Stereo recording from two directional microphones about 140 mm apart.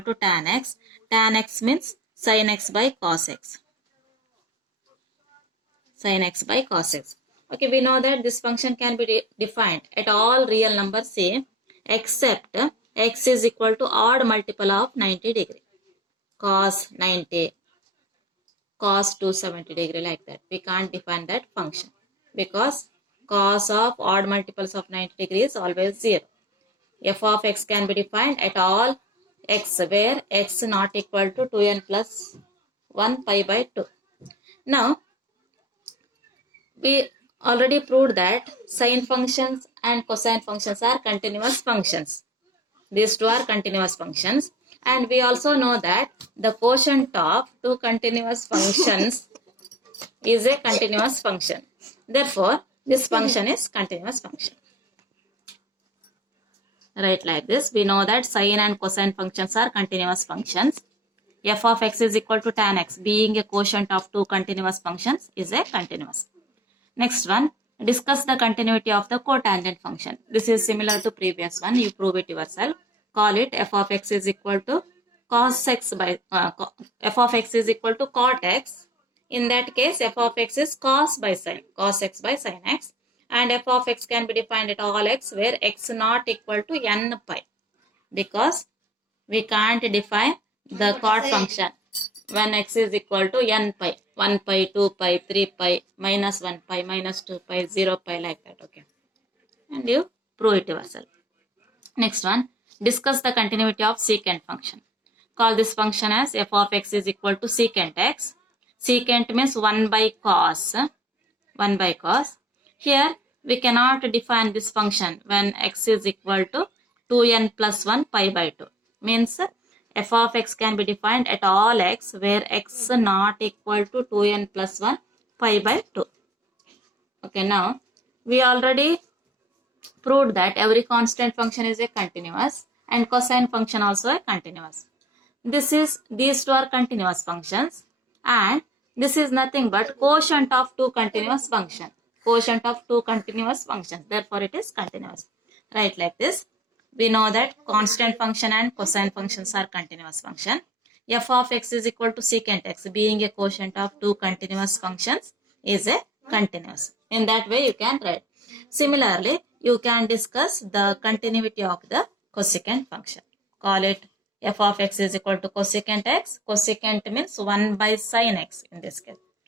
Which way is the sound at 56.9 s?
20° right (ahead or behind).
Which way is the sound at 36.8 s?
15° right (ahead or behind).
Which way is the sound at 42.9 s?
15° right (ahead or behind).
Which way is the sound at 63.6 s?
15° right (ahead or behind).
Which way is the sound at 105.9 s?
10° right (ahead or behind).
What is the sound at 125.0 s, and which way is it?
Speech, 15° right (ahead or behind).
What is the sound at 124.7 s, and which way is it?
Speech, 30° right (ahead or behind).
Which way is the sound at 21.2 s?
20° right (ahead or behind).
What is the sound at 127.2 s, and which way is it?
A woman's voice, 20° right (ahead or behind).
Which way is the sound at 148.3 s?
15° right (ahead or behind).